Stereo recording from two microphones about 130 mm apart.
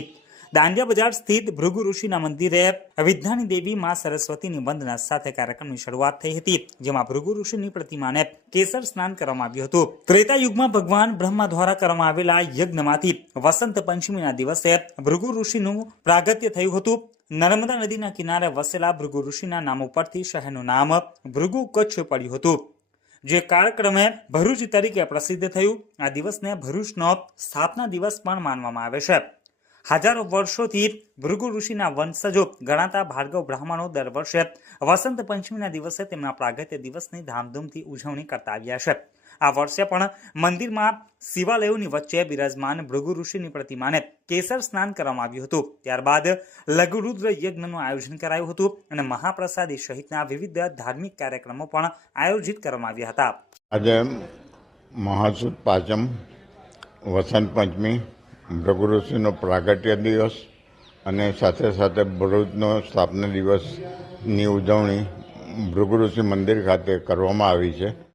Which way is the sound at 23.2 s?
40° left (ahead or behind).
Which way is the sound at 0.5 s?
30° left (ahead or behind).